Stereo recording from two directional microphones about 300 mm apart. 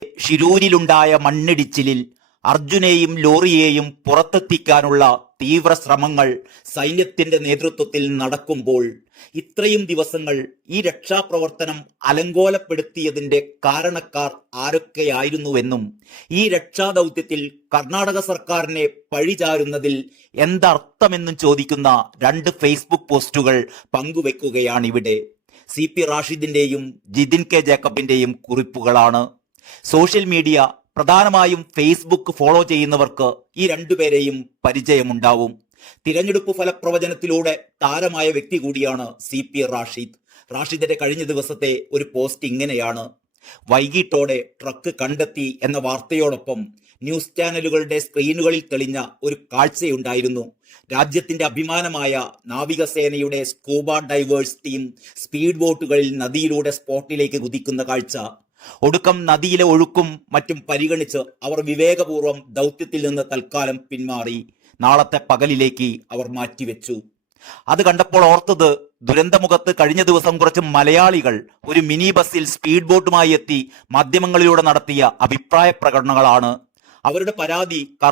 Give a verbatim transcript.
ഷിരൂരിലുണ്ടായ മണ്ണിടിച്ചിലിൽ അർജുനെയും ലോറിയെയും പുറത്തെത്തിക്കാനുള്ള തീവ്ര ശ്രമങ്ങൾ സൈന്യത്തിന്റെ നേതൃത്വത്തിൽ നടക്കുമ്പോൾ ഇത്രയും ദിവസങ്ങൾ ഈ രക്ഷാപ്രവർത്തനം അലങ്കോലപ്പെടുത്തിയതിന്റെ കാരണക്കാർ ആരൊക്കെയായിരുന്നുവെന്നും ഈ രക്ഷാദൗത്യത്തിൽ കർണാടക സർക്കാരിനെ പഴിചാരുന്നതിൽ എന്തർത്ഥമെന്നും ചോദിക്കുന്ന രണ്ട് ഫേസ്ബുക്ക് പോസ്റ്റുകൾ പങ്കുവെക്കുകയാണിവിടെ. C P റാഷിദിന്റെയും Jithin K ജേക്കബിന്റെയും കുറിപ്പുകളാണ്. Social media, പ്രധാനമായും ഫേസ്ബുക്ക് ഫോളോ ചെയ്യുന്നവർക്ക് ഈ രണ്ടുപേരെയും പരിചയമുണ്ടാവും. തിരഞ്ഞെടുപ്പ് ഫലപ്രവചനത്തിലൂടെ താരമായ വ്യക്തി കൂടിയാണ് സി പി റാഷിദ്. റാഷിദിന്റെ കഴിഞ്ഞ ദിവസത്തെ ഒരു പോസ്റ്റ് ഇങ്ങനെയാണ്: വൈകിട്ടോടെ ട്രക്ക് കണ്ടെത്തി എന്ന വാർത്തയോടൊപ്പം ന്യൂസ് ചാനലുകളുടെ സ്ക്രീനുകളിൽ തെളിഞ്ഞ ഒരു കാഴ്ചയുണ്ടായിരുന്നു. രാജ്യത്തിന്റെ അഭിമാനമായ നാവികസേനയുടെ സ്കൂബ ഡൈവേഴ്സ് ടീം സ്പീഡ് ബോട്ടുകളിൽ നദിയിലൂടെ സ്പോട്ടിലേക്ക് കുതിക്കുന്ന കാഴ്ച. ഒടുക്കം നദിയിലെ ഒഴുക്കും മറ്റും പരിഗണിച്ച് അവർ വിവേകപൂർവ്വം ദൗത്യത്തിൽ നിന്ന് തൽക്കാലം പിന്മാറി. നാളത്തെ പകലിലേക്ക് അവർ മാറ്റിവെച്ചു. അത് കണ്ടപ്പോൾ ഓർത്തത്, ദുരന്തമുഖത്ത് കഴിഞ്ഞ ദിവസം കുറച്ച് മലയാളികൾ ഒരു മിനി ബസ്സിൽ സ്പീഡ് ബോട്ടുമായി എത്തി മാധ്യമങ്ങളിലൂടെ നടത്തിയ അഭിപ്രായ പ്രകടനങ്ങളാണ്. അവരുടെ പരാതി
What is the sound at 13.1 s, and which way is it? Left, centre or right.
A man's voice, right.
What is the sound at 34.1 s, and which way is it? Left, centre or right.
Speech, right.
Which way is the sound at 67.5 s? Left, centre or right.
Right.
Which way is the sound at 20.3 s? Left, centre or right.
Right.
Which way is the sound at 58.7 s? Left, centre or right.
Right.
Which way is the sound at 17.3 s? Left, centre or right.
Right.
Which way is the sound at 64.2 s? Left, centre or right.
Right.